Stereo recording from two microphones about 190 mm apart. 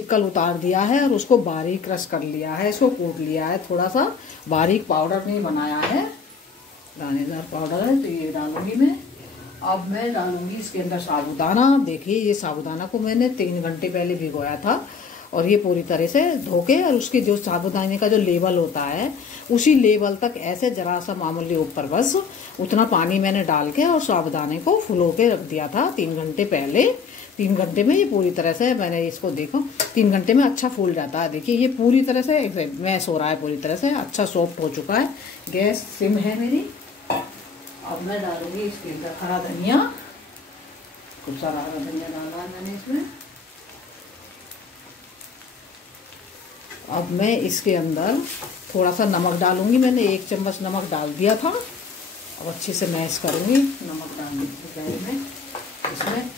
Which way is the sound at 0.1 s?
40° left (ahead or behind).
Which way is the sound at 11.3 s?
40° left (ahead or behind).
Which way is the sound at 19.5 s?
40° left (ahead or behind).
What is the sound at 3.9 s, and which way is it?
Speech, 40° left (ahead or behind).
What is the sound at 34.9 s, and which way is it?
A woman's voice, 50° left (ahead or behind).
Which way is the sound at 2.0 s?
50° left (ahead or behind).